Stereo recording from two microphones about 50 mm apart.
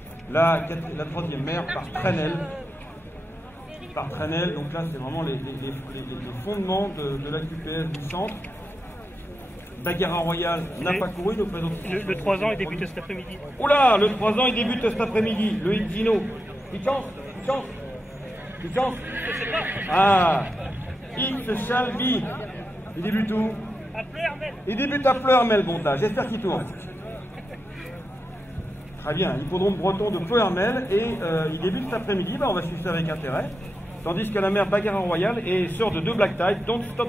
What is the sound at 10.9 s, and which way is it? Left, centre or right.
A man's voice, left.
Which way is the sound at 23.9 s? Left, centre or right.
Centre.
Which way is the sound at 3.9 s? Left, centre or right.
Left.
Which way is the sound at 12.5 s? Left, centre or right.
Left.